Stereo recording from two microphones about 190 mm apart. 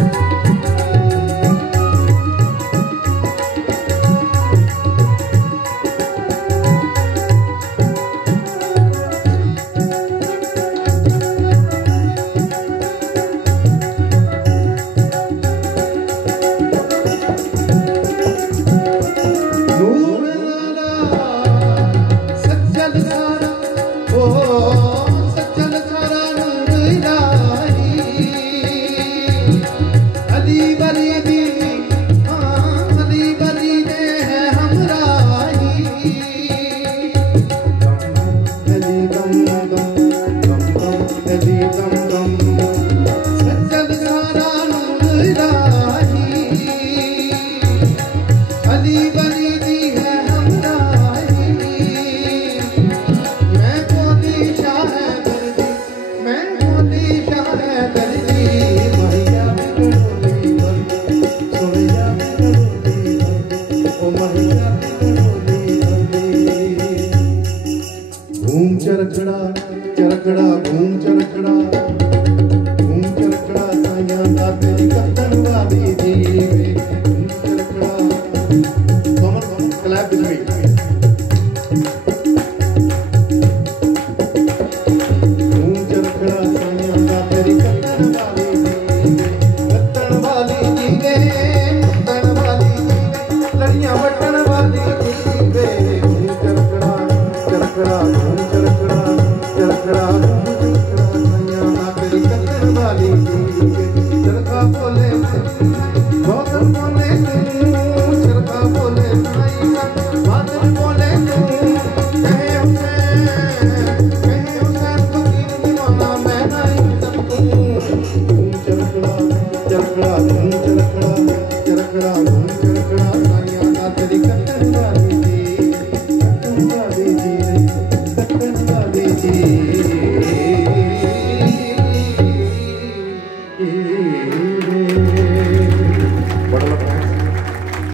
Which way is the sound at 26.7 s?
50° right (ahead or behind).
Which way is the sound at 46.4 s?
50° right (ahead or behind).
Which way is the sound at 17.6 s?
50° right (ahead or behind).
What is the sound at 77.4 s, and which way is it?
Music, 50° right (ahead or behind).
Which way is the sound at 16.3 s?
50° right (ahead or behind).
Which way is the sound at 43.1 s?
50° right (ahead or behind).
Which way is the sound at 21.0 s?
50° right (ahead or behind).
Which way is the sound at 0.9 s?
50° right (ahead or behind).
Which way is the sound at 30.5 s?
50° right (ahead or behind).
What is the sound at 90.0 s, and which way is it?
Music, 35° right (ahead or behind).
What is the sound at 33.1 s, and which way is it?
Music, 50° right (ahead or behind).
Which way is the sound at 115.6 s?
25° right (ahead or behind).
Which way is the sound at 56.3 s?
50° right (ahead or behind).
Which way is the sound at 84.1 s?
50° right (ahead or behind).